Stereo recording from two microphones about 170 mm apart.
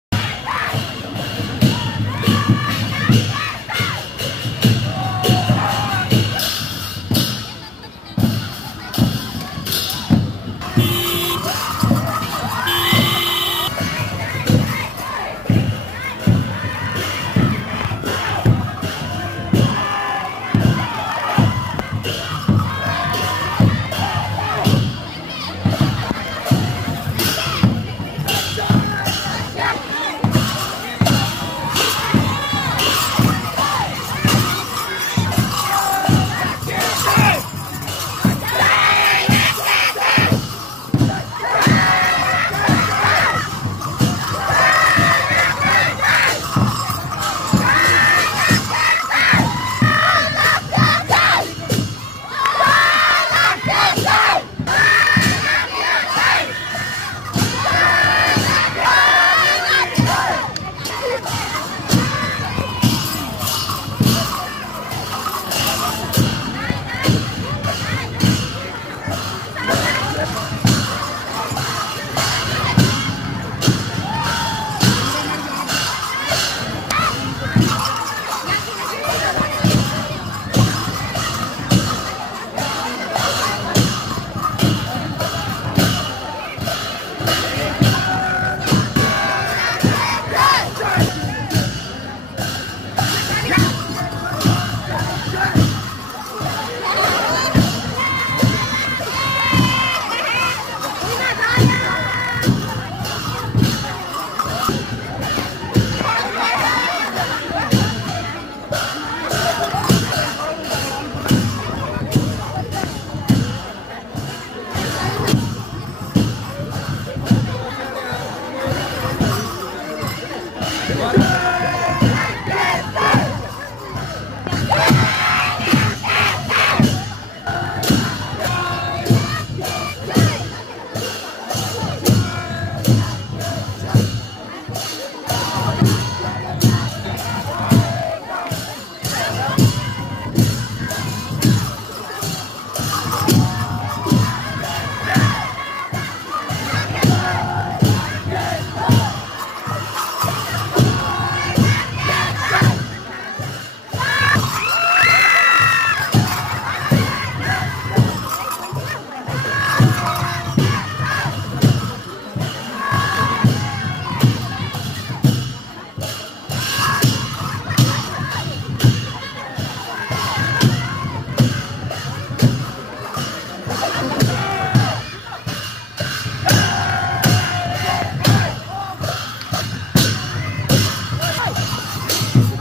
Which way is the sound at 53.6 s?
25° right (ahead or behind).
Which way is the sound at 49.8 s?
15° right (ahead or behind).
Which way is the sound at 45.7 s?
70° right (ahead or behind).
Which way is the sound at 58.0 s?
65° right (ahead or behind).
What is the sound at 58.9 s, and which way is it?
Crowd, 30° right (ahead or behind).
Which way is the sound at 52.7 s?
10° right (ahead or behind).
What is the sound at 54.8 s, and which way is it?
Neigh, 75° right (ahead or behind).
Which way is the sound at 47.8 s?
55° right (ahead or behind).